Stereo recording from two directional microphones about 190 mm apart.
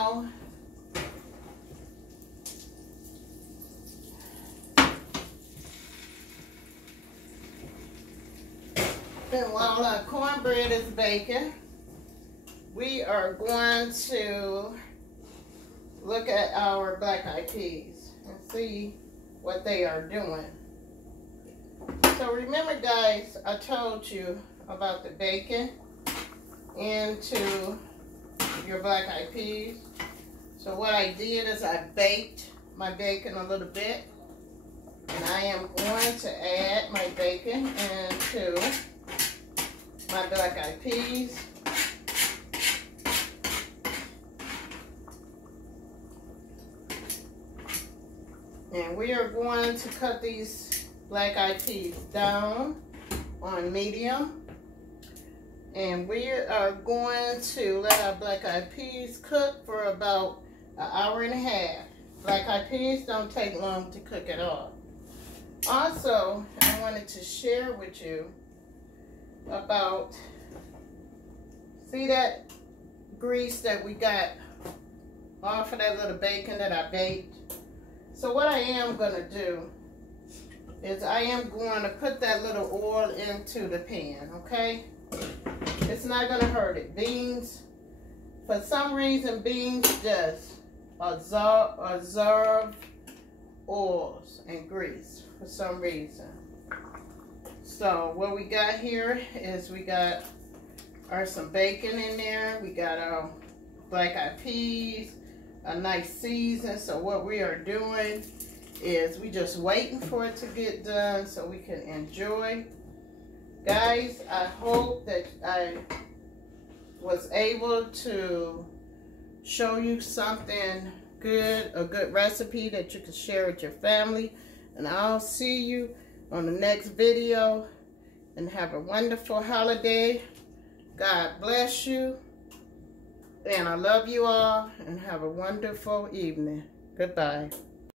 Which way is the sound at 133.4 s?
10° left (ahead or behind).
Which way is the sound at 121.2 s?
10° left (ahead or behind).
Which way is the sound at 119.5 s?
15° left (ahead or behind).